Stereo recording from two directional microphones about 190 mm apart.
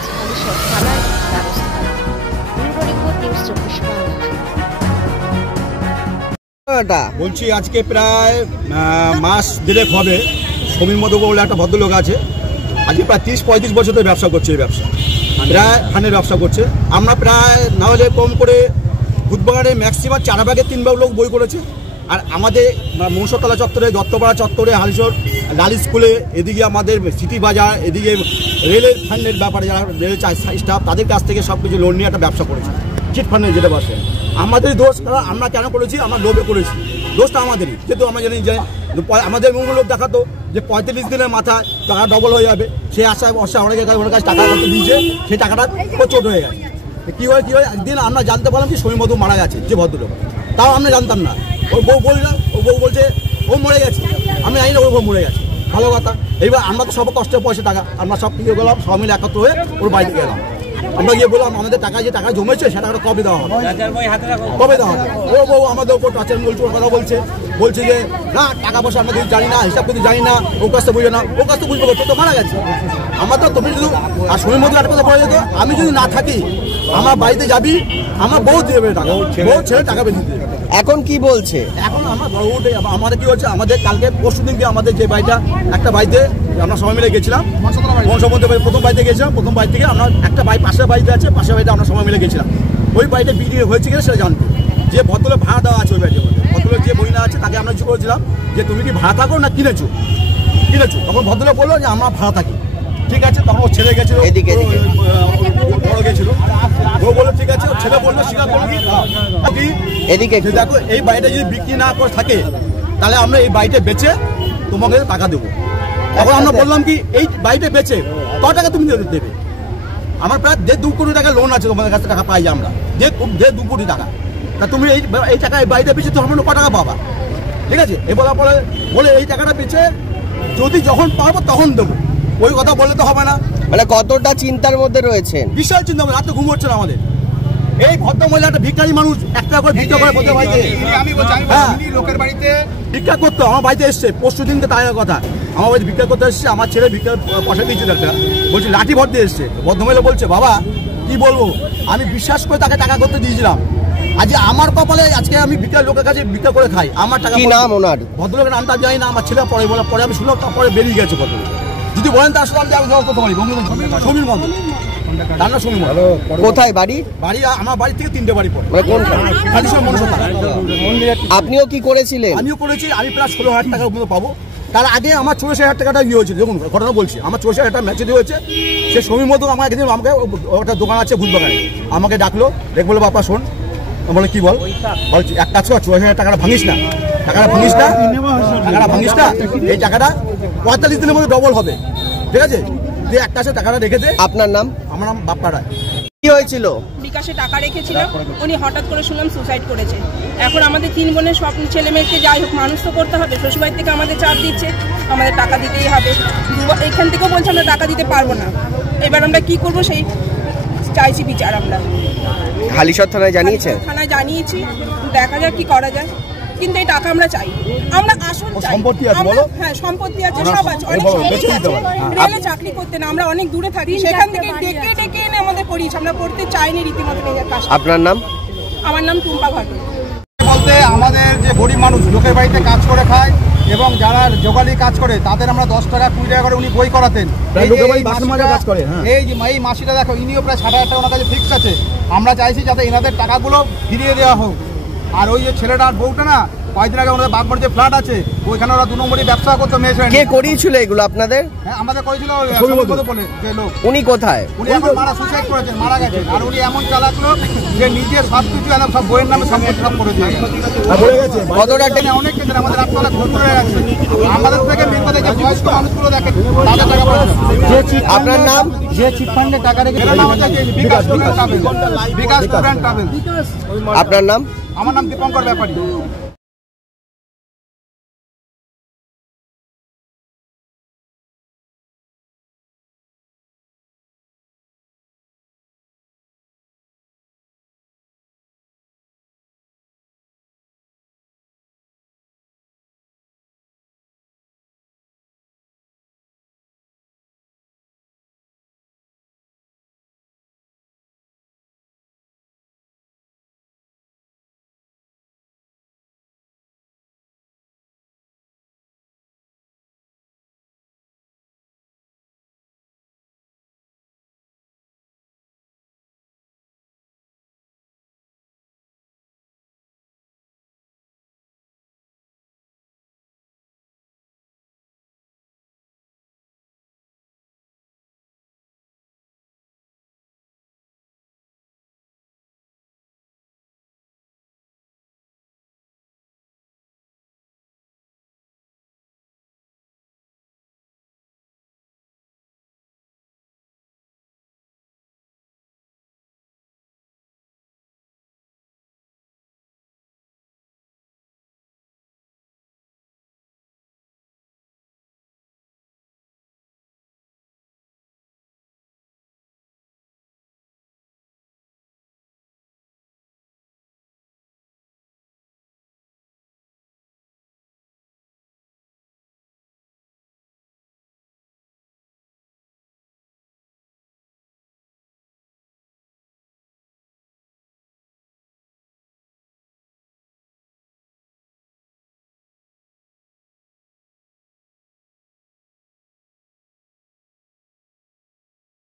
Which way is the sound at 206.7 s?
15° right (ahead or behind).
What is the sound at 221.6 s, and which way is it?
Speech, 30° left (ahead or behind).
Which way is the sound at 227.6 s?
5° left (ahead or behind).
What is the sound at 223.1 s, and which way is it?
Speech, 15° right (ahead or behind).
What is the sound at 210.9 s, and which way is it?
Speech, 15° right (ahead or behind).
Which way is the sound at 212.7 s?
10° left (ahead or behind).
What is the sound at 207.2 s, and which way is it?
Speech, 15° right (ahead or behind).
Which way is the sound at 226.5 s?
15° right (ahead or behind).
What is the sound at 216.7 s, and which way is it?
Speech, 15° right (ahead or behind).